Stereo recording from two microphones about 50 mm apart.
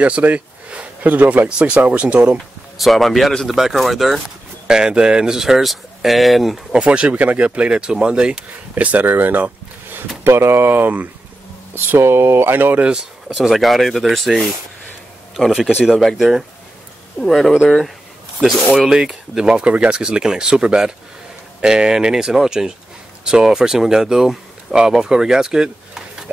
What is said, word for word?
Yesterday, we drove like six hours in total. So my Miata is in the background right there, and then this is hers. And unfortunately, we cannot get plated till Monday. It's Saturday right now. But um, so I noticed as soon as I got it that there's a, I don't know if you can see that back there, right over there. There's an oil leak. The valve cover gasket is leaking like super bad, and it needs an oil change. So first thing we're gonna do, uh, valve cover gasket.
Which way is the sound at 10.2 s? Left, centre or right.
Right.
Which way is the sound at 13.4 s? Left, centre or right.
Centre.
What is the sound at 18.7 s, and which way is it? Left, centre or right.
Speech, centre.